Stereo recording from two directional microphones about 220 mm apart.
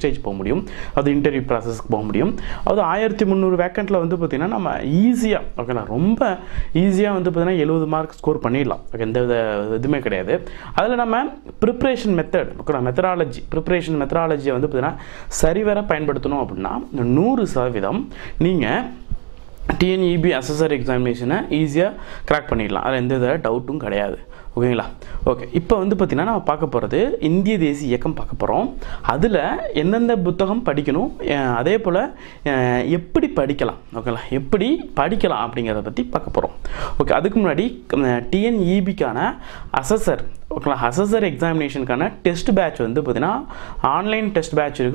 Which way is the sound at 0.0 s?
15° right (ahead or behind).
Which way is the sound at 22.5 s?
15° right (ahead or behind).